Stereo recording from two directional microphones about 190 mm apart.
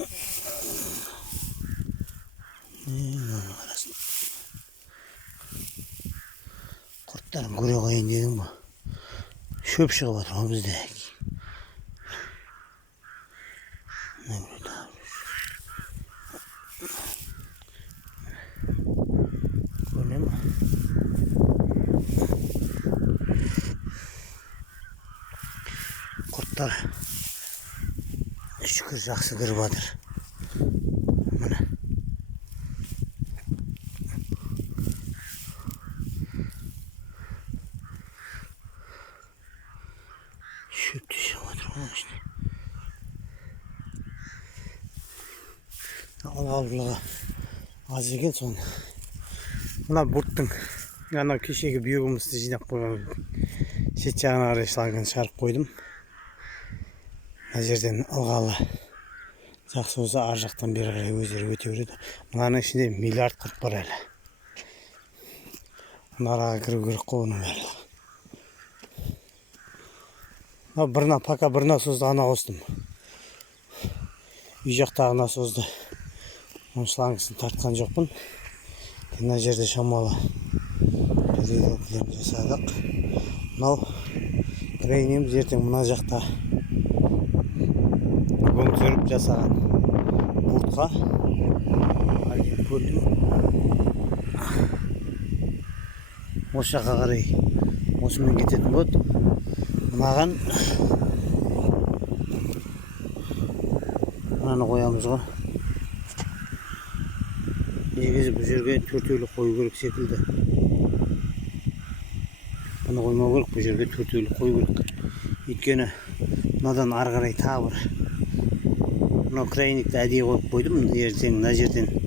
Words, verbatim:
Kurtlarım buraya koyun dedim mi? Şöp çıkıp oturma bizde. Ne böyle daha? Görüyor musun? Kurtlar şükür жақсы kırbadır. Mana. Şu düşüp oturma işte. Al-Allah'a azı gel sonra. Buna burttun. Yana köşeye büyüğümüzü jинап koygan. Шет жағына қарай шалған шығарып қойдым. Мына жерден ылғалы жақсы болса ар жақтан бері қарай өздері өте береді. Мынаның ішінде миллиард құрт бар әлі. Мына араға кіру керек қой оның бәрі. Бірна пока бір насозды ғана қостым. Үй жақтағы насозды оның шлангысын тартқан жоқпын. Мына жерде шамалы переделкілер жасадық. Мынау трейнеміз ертең мына жақта көңсөріп жасаған буртқа әлден көрдім. Осы жаққа қарай осымен кететін болады. Мынаған мынаны қоямыз ғой. Негізі бұл жерге төртеулі қою керек секілді. Бұны қоймау керек, бұл жерге төртеулі қою керек. Өйткені мынадан ары қарай тағы бір мынау крайникті әдейі қойып қойдым. Ертең мына жерден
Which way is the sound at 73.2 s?
35° left (ahead or behind).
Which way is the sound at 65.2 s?
25° left (ahead or behind).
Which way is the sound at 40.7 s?
25° left (ahead or behind).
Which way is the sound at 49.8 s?
15° left (ahead or behind).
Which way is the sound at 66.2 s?
30° left (ahead or behind).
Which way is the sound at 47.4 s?
40° left (ahead or behind).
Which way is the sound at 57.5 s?
25° left (ahead or behind).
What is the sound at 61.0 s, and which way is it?
Speech, 35° left (ahead or behind).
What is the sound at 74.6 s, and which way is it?
Speech, 30° left (ahead or behind).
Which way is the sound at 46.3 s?
35° left (ahead or behind).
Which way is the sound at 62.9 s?
Centre (ahead or behind).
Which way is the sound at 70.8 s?
25° left (ahead or behind).